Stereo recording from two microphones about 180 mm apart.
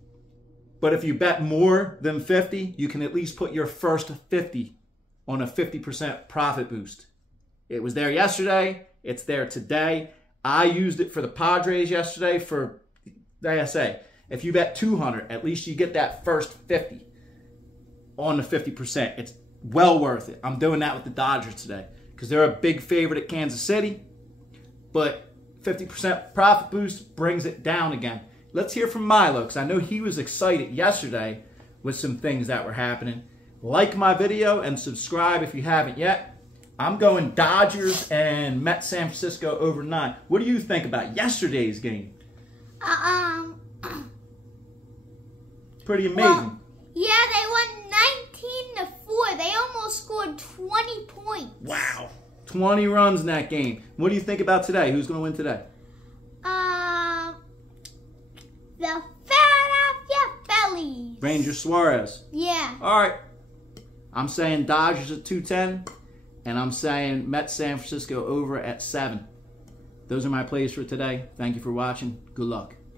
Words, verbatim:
But if you bet more than fifty, you can at least put your first fifty on a fifty percent profit boost. It was there yesterday. It's there today. I used it for the Padres yesterday for, like I say, if you bet two hundred, at least you get that first fifty on the fifty percent. It's well worth it. I'm doing that with the Dodgers today because they're a big favorite at Kansas City. But fifty percent profit boost brings it down again. Let's hear from Milo because I know he was excited yesterday with some things that were happening. Like my video and subscribe if you haven't yet. I'm going Dodgers and Mets San Francisco over nine. What do you think about yesterday's game? Uh, um, Pretty amazing. Well, yeah, they won nineteen to four. They almost scored twenty points. Wow. twenty runs in that game. What do you think about today? Who's going to win today? Uh, the Philadelphia Phillies. Ranger Suarez. Yeah. All right. I'm saying Dodgers at two ten, and I'm saying Mets San Francisco over at seven. Those are my plays for today. Thank you for watching. Good luck.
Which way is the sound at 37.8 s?
5° right (ahead or behind).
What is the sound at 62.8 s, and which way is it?
Speech, 5° left (ahead or behind).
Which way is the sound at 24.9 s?
5° left (ahead or behind).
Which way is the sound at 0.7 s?
Centre (ahead or behind).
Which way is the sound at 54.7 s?
5° left (ahead or behind).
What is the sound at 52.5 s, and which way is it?
A man's voice, 5° left (ahead or behind).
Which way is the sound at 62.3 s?
5° right (ahead or behind).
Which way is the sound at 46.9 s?
5° right (ahead or behind).